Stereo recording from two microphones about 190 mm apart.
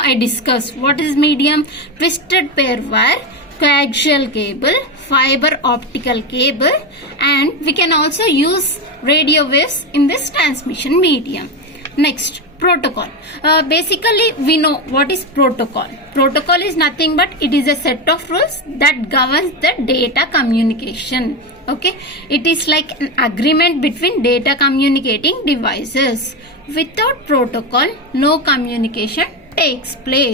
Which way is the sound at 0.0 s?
60° left (ahead or behind).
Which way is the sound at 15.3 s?
60° left (ahead or behind).